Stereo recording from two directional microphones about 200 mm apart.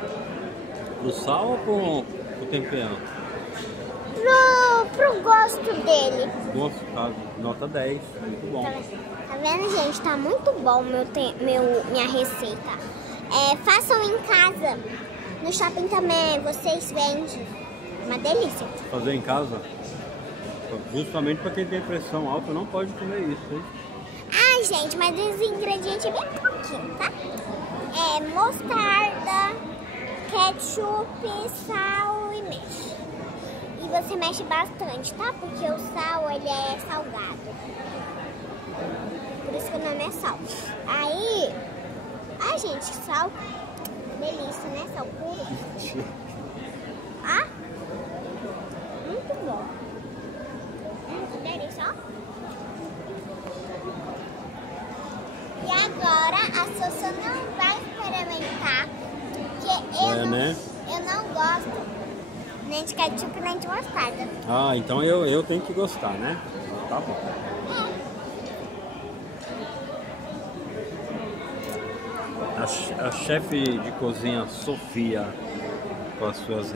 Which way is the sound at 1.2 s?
25° right (ahead or behind).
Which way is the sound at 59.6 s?
20° right (ahead or behind).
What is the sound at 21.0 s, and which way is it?
Speech, 5° right (ahead or behind).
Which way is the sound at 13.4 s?
25° right (ahead or behind).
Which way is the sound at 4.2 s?
5° right (ahead or behind).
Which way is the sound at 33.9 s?
5° right (ahead or behind).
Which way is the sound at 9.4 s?
15° right (ahead or behind).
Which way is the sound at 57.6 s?
15° right (ahead or behind).